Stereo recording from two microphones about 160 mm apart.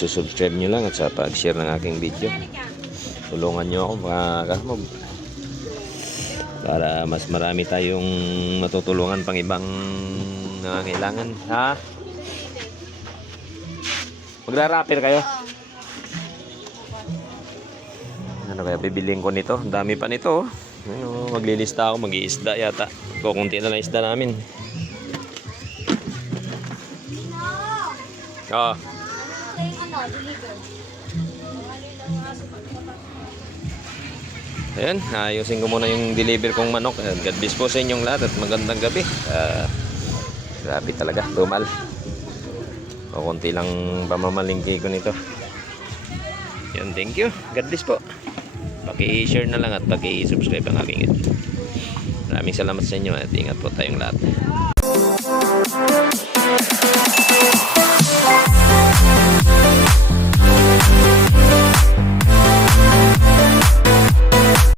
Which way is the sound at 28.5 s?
Centre (ahead or behind).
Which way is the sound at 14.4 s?
30° left (ahead or behind).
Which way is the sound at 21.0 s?
10° right (ahead or behind).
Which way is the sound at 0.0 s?
30° left (ahead or behind).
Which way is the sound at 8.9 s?
15° left (ahead or behind).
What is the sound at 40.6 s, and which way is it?
Speech, 20° left (ahead or behind).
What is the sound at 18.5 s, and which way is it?
Speech, 20° left (ahead or behind).